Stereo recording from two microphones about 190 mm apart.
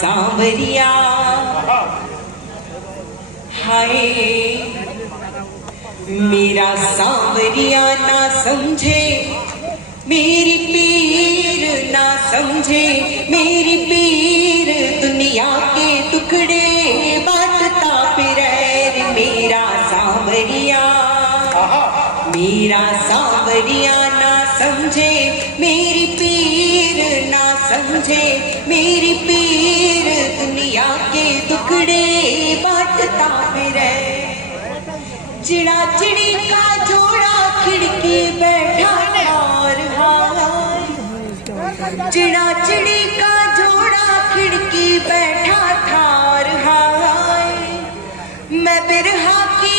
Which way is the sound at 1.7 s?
35° left (ahead or behind).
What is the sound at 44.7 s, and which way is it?
Music, 40° left (ahead or behind).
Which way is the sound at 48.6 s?
40° left (ahead or behind).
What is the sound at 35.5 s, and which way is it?
Music, 35° left (ahead or behind).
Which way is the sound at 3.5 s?
35° left (ahead or behind).